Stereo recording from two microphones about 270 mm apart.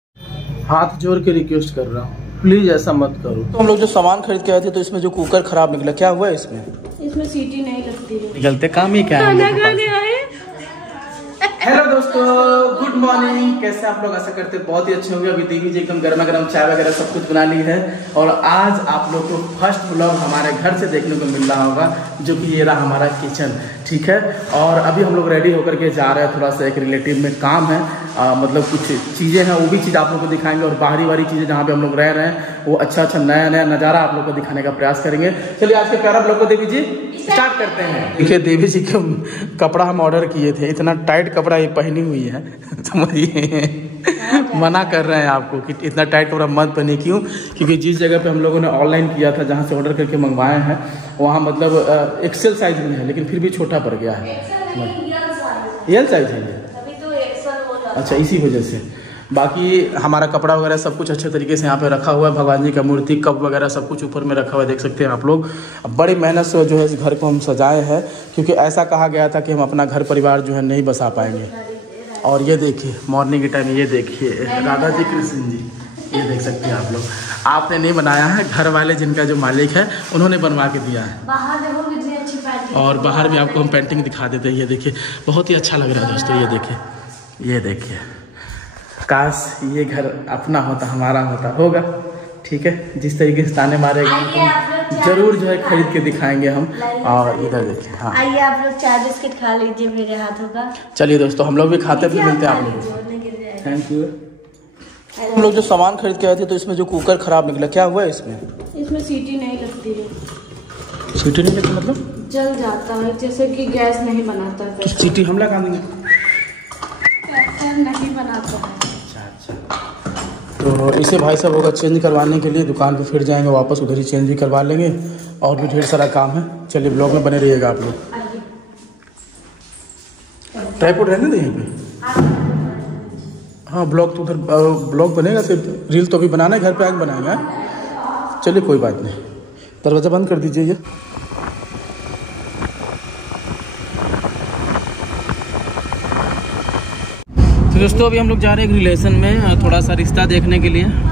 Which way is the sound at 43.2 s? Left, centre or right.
Centre.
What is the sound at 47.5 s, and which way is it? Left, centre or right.
A man's voice, right.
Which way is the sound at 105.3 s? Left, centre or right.
Centre.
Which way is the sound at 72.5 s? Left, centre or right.
Centre.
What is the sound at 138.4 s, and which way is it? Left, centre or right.
A man's voice, centre.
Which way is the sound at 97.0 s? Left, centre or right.
Centre.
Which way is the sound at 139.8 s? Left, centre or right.
Right.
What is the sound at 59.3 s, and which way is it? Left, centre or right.
A man's voice, centre.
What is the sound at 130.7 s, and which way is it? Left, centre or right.
A man's voice, centre.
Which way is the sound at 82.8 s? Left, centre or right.
Left.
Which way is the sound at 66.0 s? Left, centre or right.
Centre.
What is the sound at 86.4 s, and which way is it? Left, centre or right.
A man's voice, centre.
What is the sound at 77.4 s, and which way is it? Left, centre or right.
A man's voice, centre.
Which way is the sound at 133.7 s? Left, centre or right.
Centre.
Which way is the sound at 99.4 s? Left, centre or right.
Right.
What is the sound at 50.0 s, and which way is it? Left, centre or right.
A man's voice, centre.